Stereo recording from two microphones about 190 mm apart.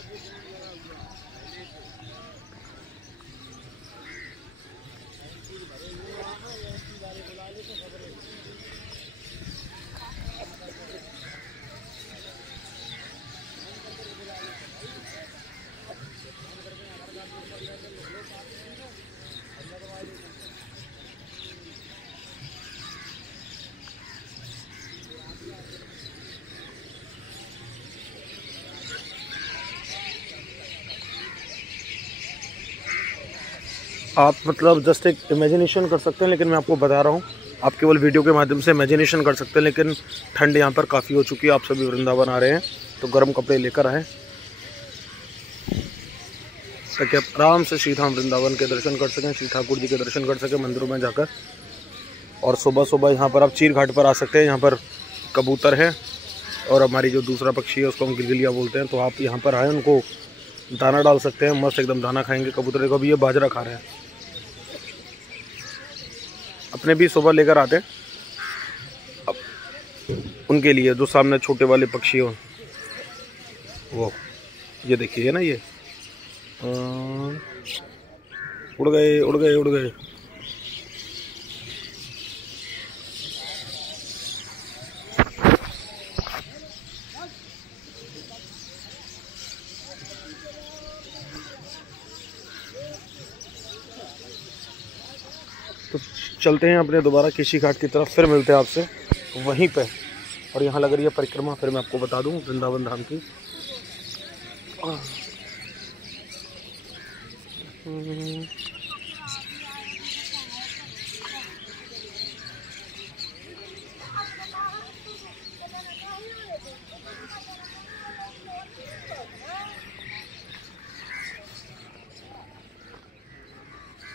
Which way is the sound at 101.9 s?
20° left (ahead or behind).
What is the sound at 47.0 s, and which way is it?
Speech, 5° left (ahead or behind).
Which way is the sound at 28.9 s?
65° right (ahead or behind).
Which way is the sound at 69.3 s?
15° right (ahead or behind).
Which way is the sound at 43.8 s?
Centre (ahead or behind).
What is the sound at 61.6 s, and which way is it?
Speech, 5° left (ahead or behind).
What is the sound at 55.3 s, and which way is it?
Speech, centre (ahead or behind).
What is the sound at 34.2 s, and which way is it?
A man's voice, centre (ahead or behind).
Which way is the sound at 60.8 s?
15° right (ahead or behind).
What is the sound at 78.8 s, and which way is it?
Speech, 5° right (ahead or behind).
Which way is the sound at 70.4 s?
10° right (ahead or behind).